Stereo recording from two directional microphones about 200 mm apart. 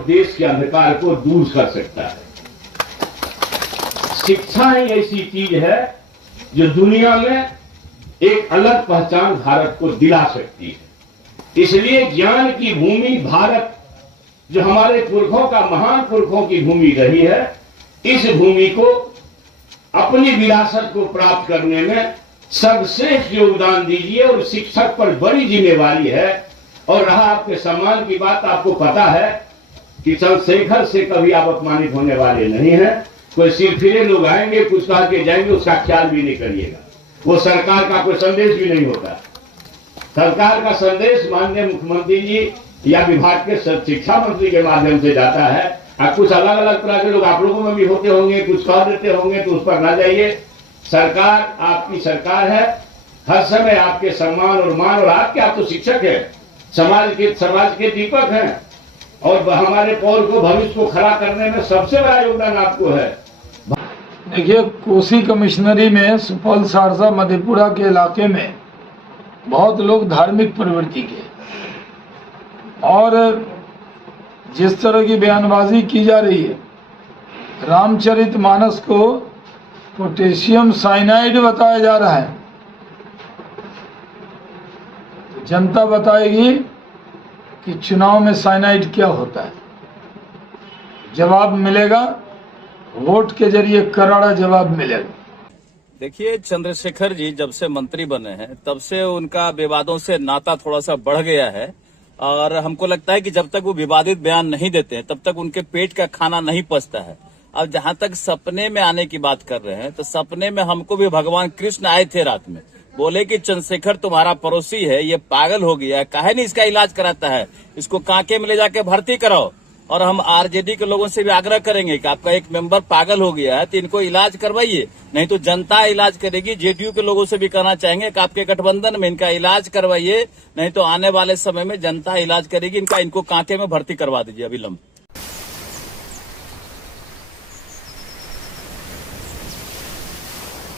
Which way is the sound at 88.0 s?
Centre (ahead or behind).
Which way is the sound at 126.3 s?
10° left (ahead or behind).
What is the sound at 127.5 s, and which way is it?
A man's voice, 35° left (ahead or behind).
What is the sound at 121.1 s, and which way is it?
Speech, 35° left (ahead or behind).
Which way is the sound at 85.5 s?
Centre (ahead or behind).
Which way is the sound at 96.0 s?
35° left (ahead or behind).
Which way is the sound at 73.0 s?
Centre (ahead or behind).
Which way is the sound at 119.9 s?
10° left (ahead or behind).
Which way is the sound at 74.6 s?
Centre (ahead or behind).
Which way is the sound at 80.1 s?
Centre (ahead or behind).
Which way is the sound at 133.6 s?
35° left (ahead or behind).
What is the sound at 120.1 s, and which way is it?
Speech, 35° left (ahead or behind).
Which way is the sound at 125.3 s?
35° left (ahead or behind).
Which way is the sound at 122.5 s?
30° left (ahead or behind).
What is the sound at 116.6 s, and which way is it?
Speech, 35° left (ahead or behind).